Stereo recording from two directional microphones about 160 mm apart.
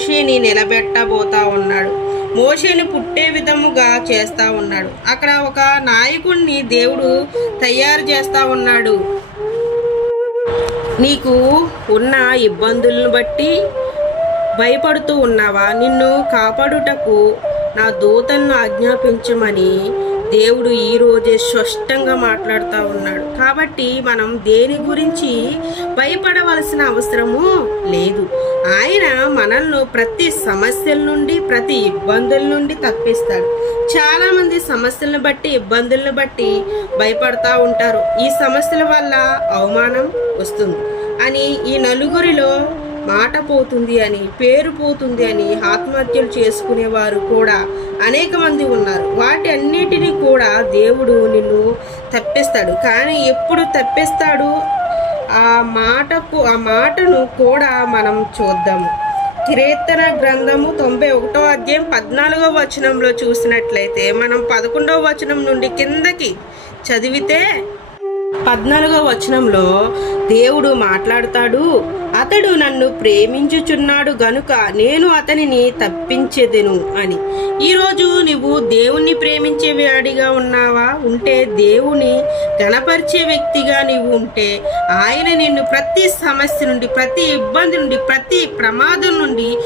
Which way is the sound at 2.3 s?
90° left.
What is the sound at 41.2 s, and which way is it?
A woman's voice, 90° left.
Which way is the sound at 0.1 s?
55° left (ahead or behind).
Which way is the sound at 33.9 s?
65° left (ahead or behind).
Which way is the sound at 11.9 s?
90° left.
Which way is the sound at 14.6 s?
90° left.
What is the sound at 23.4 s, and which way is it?
A woman's voice, 90° left.